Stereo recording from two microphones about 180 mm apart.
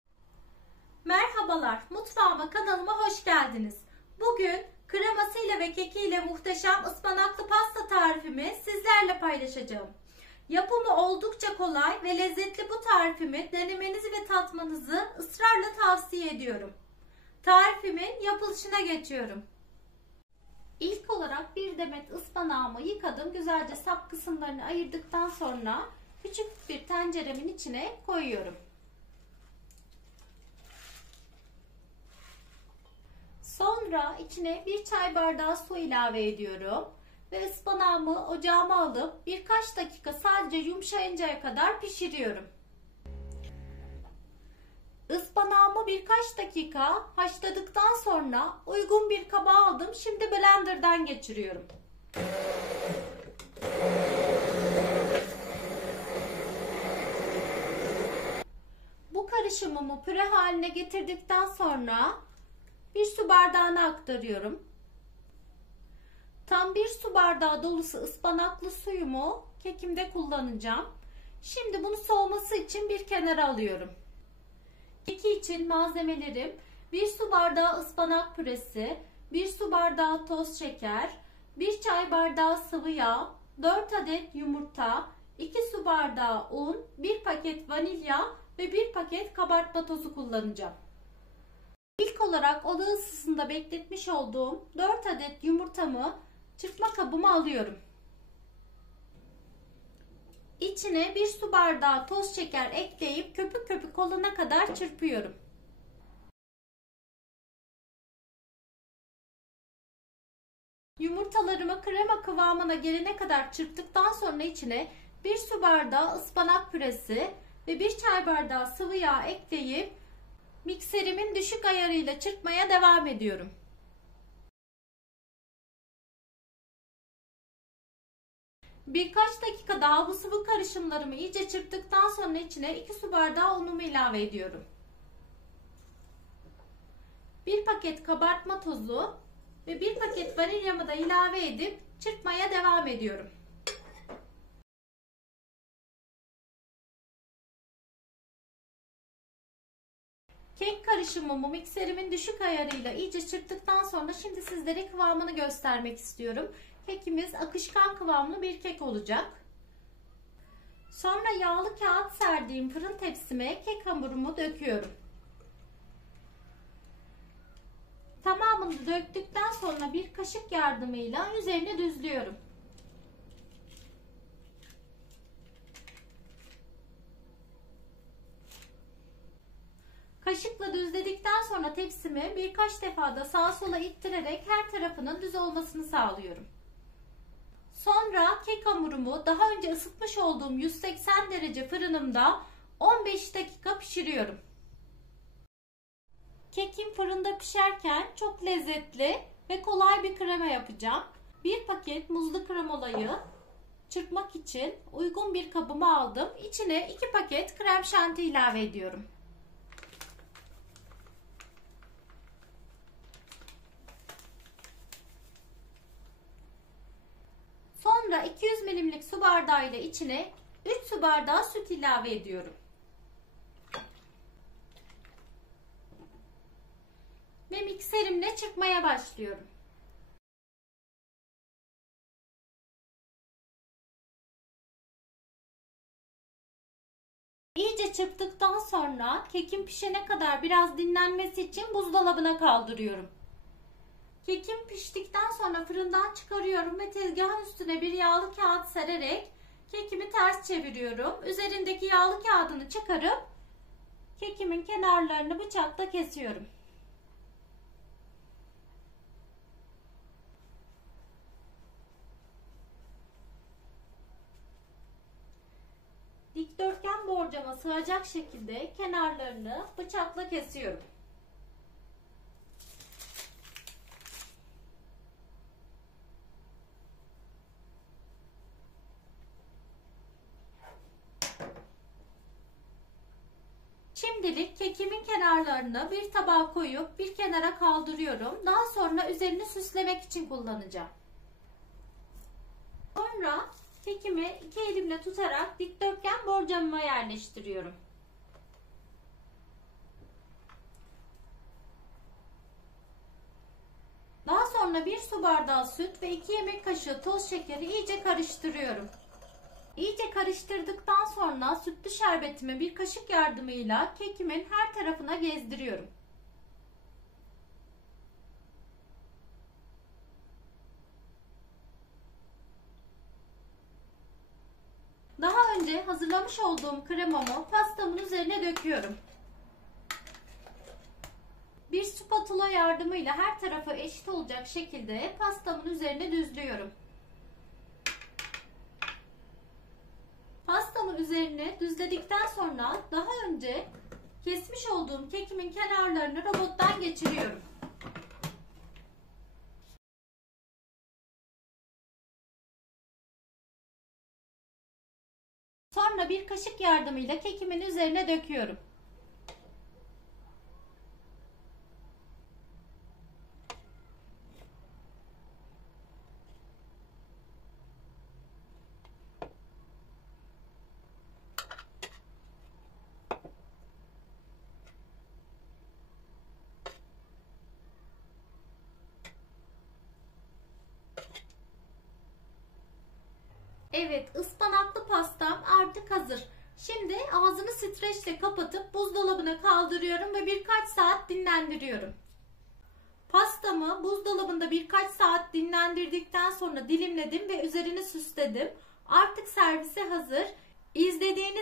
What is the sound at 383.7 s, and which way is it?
A woman's voice, 50° left (ahead or behind).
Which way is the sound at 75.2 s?
55° left (ahead or behind).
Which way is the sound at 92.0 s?
50° left (ahead or behind).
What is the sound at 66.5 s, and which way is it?
A woman's voice, 45° left (ahead or behind).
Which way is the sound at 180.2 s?
50° left (ahead or behind).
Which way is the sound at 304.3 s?
50° left (ahead or behind).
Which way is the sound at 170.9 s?
35° left (ahead or behind).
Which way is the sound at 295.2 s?
40° left (ahead or behind).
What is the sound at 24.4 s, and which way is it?
A woman's voice, 45° left (ahead or behind).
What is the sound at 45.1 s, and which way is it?
A woman's voice, 40° left (ahead or behind).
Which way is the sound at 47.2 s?
45° left (ahead or behind).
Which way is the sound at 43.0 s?
Centre (ahead or behind).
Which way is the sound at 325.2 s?
45° left (ahead or behind).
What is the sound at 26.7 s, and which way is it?
A woman's voice, 45° left (ahead or behind).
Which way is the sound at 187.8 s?
55° left (ahead or behind).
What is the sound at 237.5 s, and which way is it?
Speech, 40° left (ahead or behind).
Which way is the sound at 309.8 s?
45° left (ahead or behind).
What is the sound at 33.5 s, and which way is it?
A woman's voice, 50° left (ahead or behind).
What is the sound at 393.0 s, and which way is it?
A woman's voice, 45° left (ahead or behind).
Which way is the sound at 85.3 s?
55° left (ahead or behind).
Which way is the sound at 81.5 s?
50° left (ahead or behind).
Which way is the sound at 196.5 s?
35° left (ahead or behind).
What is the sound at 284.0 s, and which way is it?
A woman's voice, 50° left (ahead or behind).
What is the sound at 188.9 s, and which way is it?
A woman's voice, 55° left (ahead or behind).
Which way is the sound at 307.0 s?
55° left (ahead or behind).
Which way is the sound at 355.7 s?
35° left (ahead or behind).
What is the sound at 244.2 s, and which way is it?
A woman's voice, 55° left (ahead or behind).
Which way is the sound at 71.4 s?
45° left (ahead or behind).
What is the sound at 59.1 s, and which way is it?
A woman's voice, 40° left (ahead or behind).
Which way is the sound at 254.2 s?
35° left (ahead or behind).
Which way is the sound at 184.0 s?
50° left (ahead or behind).